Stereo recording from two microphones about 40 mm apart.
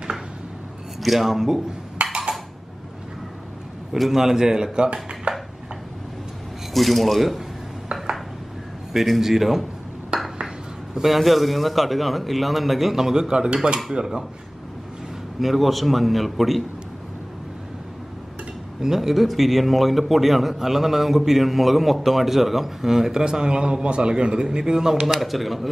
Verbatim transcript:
ഗ്രാമ്പു, ഒരു നാലഞ്ച് ഏലക്ക, കുരുമുളക്, പെരിഞ്ചീരകം. ഇപ്പോൾ ഞാൻ ചേർത്തിരിക്കുന്ന കടുകാണ്. ഇല്ലാന്നുണ്ടെങ്കിൽ നമുക്ക് കടുക് പരിപ്പ് ചേർക്കാം. പിന്നീട് കുറച്ച് മഞ്ഞൾപ്പൊടി, പിന്നെ ഇത് പിരിയൻ മുളകിൻ്റെ പൊടിയാണ്. അല്ലെന്നുണ്ടെങ്കിൽ നമുക്ക് പിരിയൻ മുളക് മൊത്തമായിട്ട് ചേർക്കാം. ഇത്രയും സാധനങ്ങളാണ് നമുക്ക് മസാലയ്ക്ക് വേണ്ടത്. ഇനിയിപ്പോൾ ഇത് നമുക്കൊന്ന് അരച്ചെടുക്കണം.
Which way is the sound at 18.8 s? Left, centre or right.
Centre.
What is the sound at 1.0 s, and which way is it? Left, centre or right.
A man's voice, centre.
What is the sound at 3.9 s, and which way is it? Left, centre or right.
A man's voice, centre.